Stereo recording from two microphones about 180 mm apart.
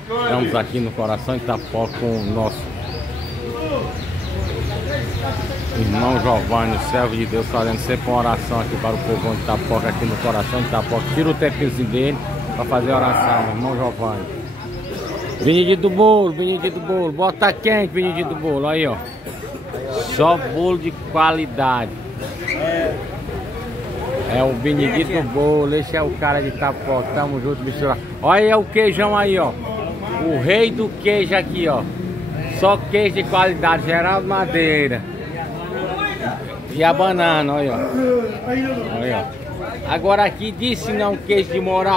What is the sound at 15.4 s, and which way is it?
A man's voice, 30° right (ahead or behind).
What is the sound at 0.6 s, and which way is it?
Speech, centre (ahead or behind).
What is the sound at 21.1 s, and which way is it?
Speech, 5° right (ahead or behind).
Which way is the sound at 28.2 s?
5° right (ahead or behind).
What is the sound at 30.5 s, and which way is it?
A man's voice, 5° right (ahead or behind).